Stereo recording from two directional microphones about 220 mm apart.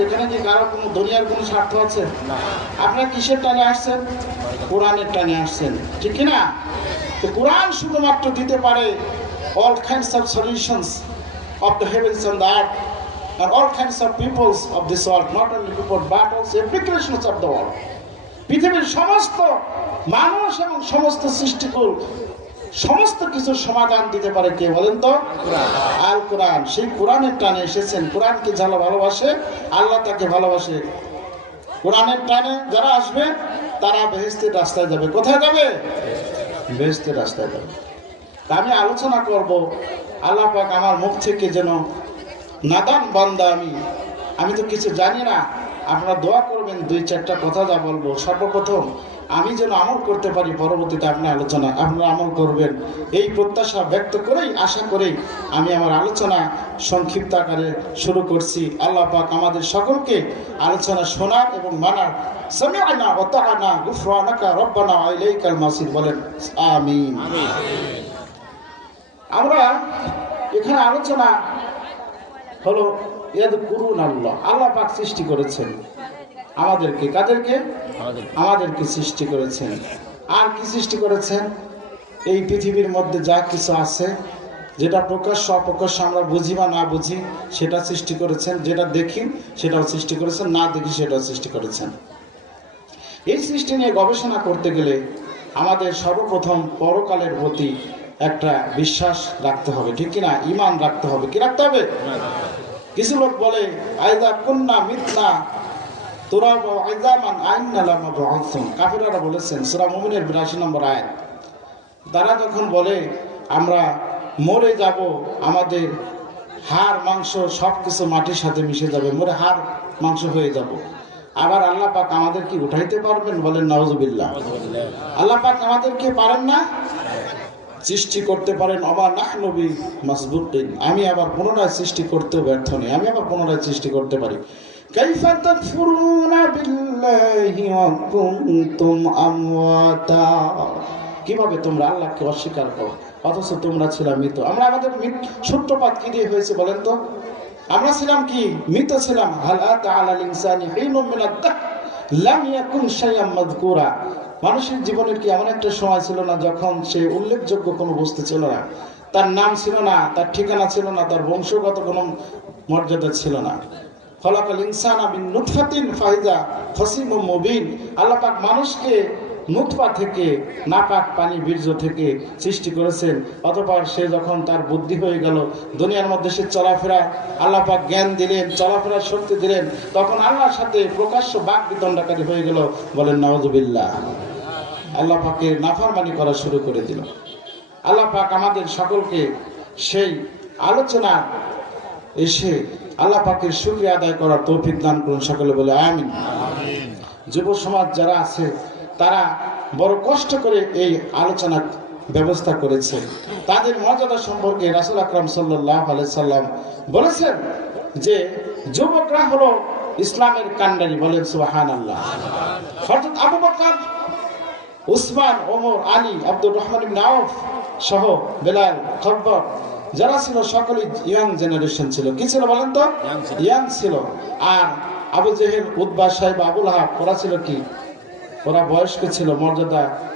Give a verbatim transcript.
এখানে কি কারো কোনো দুনিয়ার কোনো স্বার্থ আছে? আপনারা কিসের টানে আসছেন? কোরআনের টানে আসছেন, ঠিক কিনা? তো কোরআন শুধুমাত্র দিতে পারে all kinds of solutions of the heavens and the earth and all kinds of peoples of this world, not only people but also every creations of the world. পৃথিবীর সমস্ত মানুষ এবং সমস্ত সৃষ্টিকুল সমস্ত কিছুর সমাধান দিতে পারে কে বলেন তো? আল কোরআন। সেই কোরআনের টানে এসেছেন। কোরআনকে যারা ভালোবাসে আল্লাহ তাকে ভালোবাসে। কোরআনের টানে যারা আসবে তারা বেহেশতের রাস্তায় যাবে। কোথায় যাবে? বেহেশতের রাস্তায় যাবে। আমি আলোচনা করব, আল্লাহ পাক আমার মুখ থেকে যেন নাদান বান্দা আমি আমি তো কিছু জানি না, আপনারা দোয়া করবেন দুই চারটা কথা যা বলবো সর্বপ্রথম আমি যেন আমল করতে পারি, পরবর্তীতে আপনি আলোচনা আপনারা আমল করবেন, এই প্রত্যাশা ব্যক্ত করেই আশা করেই আমি আমার আলোচনা সংক্ষিপ্ত আকারে শুরু করছি। আল্লাহ পাক আমাদের সকলকে আলোচনা শোনার এবং মানার সামি'না ওয়া আতা'না গুফরানাকা রব্বানা ওয়া ইলাইকাল মাসির বলেন আমিন। আমরা এখানে আলোচনা হলো ইয়াযকুরুন আল্লাহ। আল্লাহ পাক সৃষ্টি করেছেন আমাদেরকে। কাদেরকে? আমাদেরকে সৃষ্টি করেছেন। আর কি সৃষ্টি করেছেন? এই পৃথিবীর মধ্যে যা কিছু আছে, যেটা প্রকাশ্য অপ্রকাশ্য আমরা বুঝি বা না বুঝি সেটা সৃষ্টি করেছেন, যেটা দেখি সেটাও সৃষ্টি করেছেন, না দেখি সেটাও সৃষ্টি করেছেন। এই সৃষ্টি নিয়ে গবেষণা করতে গেলে আমাদের সর্বপ্রথম পরকালের প্রতি একটা বিশ্বাস রাখতে হবে, ঠিক কিনা? ঈমান রাখতে হবে। কি রাখতে হবে? কিছু লোক বলে আইযা কুন্না মিতনা তুরাব ওয়া ইযামান আইন্না লামাবউসুন। কাফিররা বলেছেন সূরা মুমিনের বিরাশি নম্বর আয়াত। তারা যখন বলে আমরা মরে যাব, আমাদের হাড় মাংস সবকিছু মাটির সাথে মিশে যাবে, মরে হাড় মাংস হয়ে যাব, আবার আল্লাহ পাক আমাদের কি উঠাইতে পারবেন? বলেন নাউযুবিল্লাহ। আল্লাহ পাক আমাদেরকে পারেন না? সৃষ্টি করতে পারেন। অমা নাহনু বিমাসবুকিন। আমি আবার পুনরায় সৃষ্টি করতেও ব্যর্থ নই, আমি আবার পুনরায় সৃষ্টি করতে পারি। কাইফা তাকফুরুনা বিল্লাহি ওয়া কুনতুম আমওয়াতা। কিভাবে তোমরা আল্লাহকে অস্বীকার করো অথচ তোমরা ছিলাম মৃত? আমরা আমাদের সূত্রপাত কি দিয়ে হয়েছে বলেন তো? আমরা ছিলাম কি? মৃত ছিলাম। হাল আতা আলাল ইনসানি হিনুম মিনাদ দাহর লাম ইয়াকুন শাইআম মাযকুরা। মানুষের জীবনের কি এমন একটা সময় ছিল না যখন সে উল্লেখযোগ্য কোনো বস্তু ছিল না, তার নাম ছিল না, তার ঠিকানা ছিল না, তার বংশগত কোনো মর্যাদা ছিল না। খলাকাল ইনসানা মিন নুতফাতিন ফাইজা খসিমুম মুবিন। আল্লাহ পাক মানুষকে নুতফা থেকে, নাপাক পানি বীর্য থেকে সৃষ্টি করেছেন। অতঃপর সে যখন তার বুদ্ধি হয়ে গেল, দুনিয়ার মধ্যে সে চলাফেরা, আল্লাহ পাক জ্ঞান দিলেন, চলাফেরার শক্তি দিলেন, তখন আল্লাহর সাথে প্রকাশ্য বাক বিতণ্ডাকারী হয়ে গেল। বলেন নাউযুবিল্লাহ। আল্লাহ পাকের নাফরমানি করা শুরু করে দিল। আল্লাহ পাক আমাদের সকলকে সেই আলোচনা এসে আল্লাহ পাকের শুকরিয়া আদায় করার তৌফিক দান করুন। সকলে বলে আমিন। যুব সমাজ যারা আছে তারা বড় কষ্ট করে এই আলোচনা ব্যবস্থা করেছে। তাদের মর্যাদা সম্পর্কে রাসূল আকরাম সাল্লাল্লাহু আলাইহি সাল্লাম বলেছেন যে যুবকরা হলো ইসলামের কান্ডারি। বলেন সুবহানাল্লাহ। হযরত আবু বকর, উসমান, ওমর, আলী, আব্দুর রহমান ইবনে আউফ সহ বেলাল, খব্বাব যারা ছিল সকলেই ইয়াং জেনারেশন ছিল। কি ছিল বলেন তো? ইয়াং ছিল। আর আবু জেহেল, উতবা, সাইবা, আবুল আহাব ওরা ছিল কি? ওরা বয়স্ক ছিল, মর্যাদা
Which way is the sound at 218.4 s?
25° right (ahead or behind).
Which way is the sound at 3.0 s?
25° right (ahead or behind).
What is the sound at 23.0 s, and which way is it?
A man's voice, 30° right (ahead or behind).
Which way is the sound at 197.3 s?
30° right (ahead or behind).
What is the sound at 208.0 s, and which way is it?
A man's voice, 25° right (ahead or behind).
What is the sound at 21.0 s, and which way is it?
A woman's voice, 30° right (ahead or behind).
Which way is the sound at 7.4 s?
30° right (ahead or behind).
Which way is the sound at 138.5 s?
30° right (ahead or behind).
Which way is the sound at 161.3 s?
30° right (ahead or behind).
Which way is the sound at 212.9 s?
25° right (ahead or behind).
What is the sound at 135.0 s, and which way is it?
Speech, 30° right (ahead or behind).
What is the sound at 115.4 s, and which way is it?
Speech, 25° right (ahead or behind).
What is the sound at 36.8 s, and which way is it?
A man's voice, 30° right (ahead or behind).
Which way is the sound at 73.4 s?
30° right (ahead or behind).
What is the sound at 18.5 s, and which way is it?
A woman's voice, 30° right (ahead or behind).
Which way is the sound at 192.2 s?
30° right (ahead or behind).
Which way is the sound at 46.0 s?
25° right (ahead or behind).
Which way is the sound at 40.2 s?
25° right (ahead or behind).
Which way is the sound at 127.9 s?
30° right (ahead or behind).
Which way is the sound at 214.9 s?
30° right (ahead or behind).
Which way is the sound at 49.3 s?
30° right (ahead or behind).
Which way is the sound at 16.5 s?
30° right (ahead or behind).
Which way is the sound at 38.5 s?
25° right (ahead or behind).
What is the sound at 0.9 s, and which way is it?
A woman's voice, 30° right (ahead or behind).